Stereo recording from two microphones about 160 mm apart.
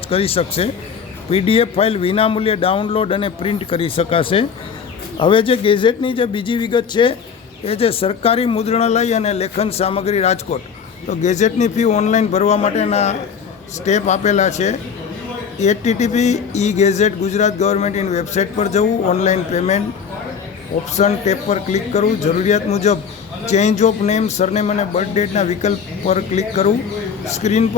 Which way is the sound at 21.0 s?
45° left (ahead or behind).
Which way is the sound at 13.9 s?
45° left (ahead or behind).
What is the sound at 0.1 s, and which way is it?
Speech, 35° left (ahead or behind).